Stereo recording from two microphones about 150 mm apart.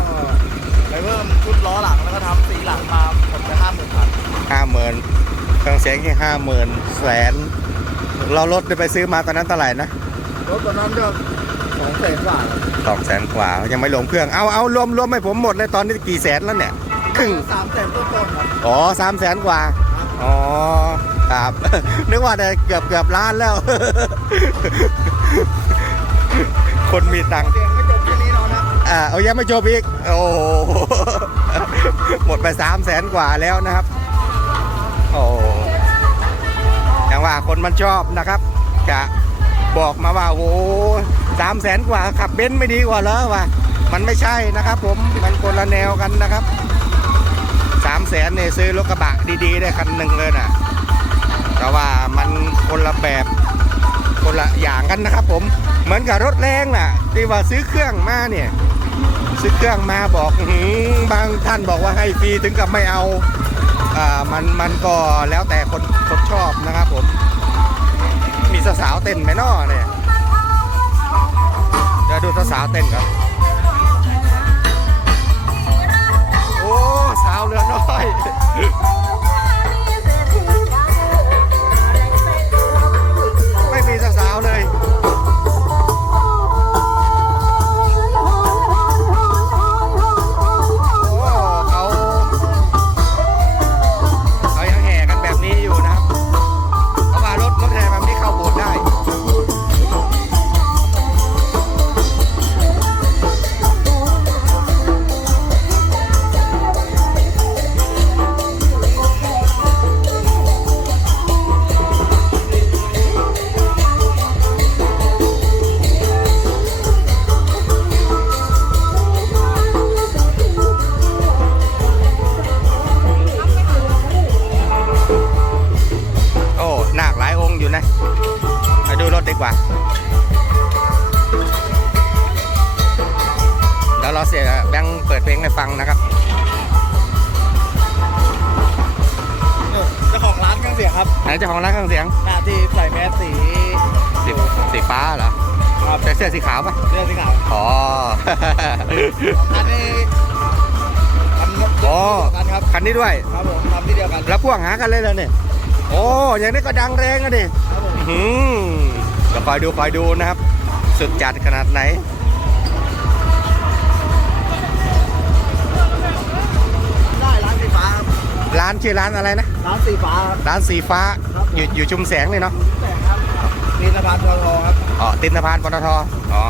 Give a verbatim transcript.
ไปเพิ่มชุดล้อหลังแล้วก็ทำสีหลังมาหมดไปห้าหมื่นพันห้าหมื่นเครื่องเสียงแค่ห้าหมื่นแสนเรารถไปซื้อมาตอนนั้นเท่าไหร่นะรถตอนนั้นก็สองแสนกว่าสองแสนกว่ายังไม่ลงเครื่องเอาเอารวมรวมให้ผมหมดเลยตอนนี้กี่แสนแล้วเนี่ยครึ่งสามแสนต้นต้นครับอ๋อสามแสนกว่าอ๋อครับนึกว่าได้เกือบเกือบล้านแล้วคนมีตังค์ไม่จบแค่นี้แล้วนะอ่าเอายังไม่จบอีกโอ้โหหมดไปสามแสนกว่าแล้วนะครับโอ้อย่างว่าคนมันชอบนะครับกะบอกมาว่าโอ้สามแสนกว่าขับเบนซ์ไม่ดีกว่าเหรอวะมันไม่ใช่นะครับผมมันคนละแนวกันนะครับสามแสนเนี่ยซื้อรถกระบะดีๆได้คันหนึ่งเลยนะแต่ว่ามันคนละแบบคนละอย่างกันนะครับผมเหมือนกับรถแรงน่ะที่ว่าซื้อเครื่องมาเนี่ยซื้อเครื่องมาบอกบางท่านบอกว่าให้ฟรีถึงกับไม่เอาอ่ามันมันก็แล้วแต่คนคนชอบนะครับผมมีสาวๆเต้นไหมน้อเนี่ยเดี๋ยวดูสาวๆเต้นครับโอ้สาวเรือน้อยไม่มีสาวๆเลยมาดูรถดีกว่าแล้วเราเสียแบงค์เปิดเพลงให้ฟังนะครับเจ้าของร้านเครื่องเสียงครับไหนเจ้าของร้านเครื่องเสียงหน้าที่ใส่แมสสีสีสีฟ้าเหรอครับใส่เสื้อสีขาวป่ะเสื้อสีขาวอ๋ออันนี้อ๋อคันนี้ด้วยครับผมทำที่เดียวกันแล้วพ่วงหากันเลยเลยเนี่ยโอ้อย่างนี้ก็ดังแรงอะดิอืมก็คอยดูคอยดูนะครับสุดจัดขนาดไหนได้ร้านสีฟ้าร้านชื่อร้านอะไรนะร้านสีฟ้าร้านสีฟ้าอยู่อยู่ชุมแสงเลยเนาะชุมแสงครับตินสะพานปตทครับอ๋อตินสะพานปตทอ๋อ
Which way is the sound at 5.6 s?
15° left (ahead or behind).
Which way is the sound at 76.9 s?
10° left (ahead or behind).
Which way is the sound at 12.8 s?
15° left (ahead or behind).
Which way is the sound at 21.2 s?
25° left (ahead or behind).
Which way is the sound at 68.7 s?
10° left (ahead or behind).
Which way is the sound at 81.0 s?
85° left.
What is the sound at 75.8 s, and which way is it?
Music, 90° left.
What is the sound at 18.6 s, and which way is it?
Speech, 35° left (ahead or behind).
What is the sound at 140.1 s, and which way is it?
Music, 90° left.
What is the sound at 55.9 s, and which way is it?
Speech, 5° left (ahead or behind).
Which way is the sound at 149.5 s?
90° left.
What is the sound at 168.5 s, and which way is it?
Speech, 20° left (ahead or behind).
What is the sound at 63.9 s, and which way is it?
Speech, centre (ahead or behind).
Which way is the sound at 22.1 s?
25° left (ahead or behind).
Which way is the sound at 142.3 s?
75° left (ahead or behind).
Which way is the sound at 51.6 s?
5° left (ahead or behind).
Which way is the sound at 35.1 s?
20° left (ahead or behind).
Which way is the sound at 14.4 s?
10° left (ahead or behind).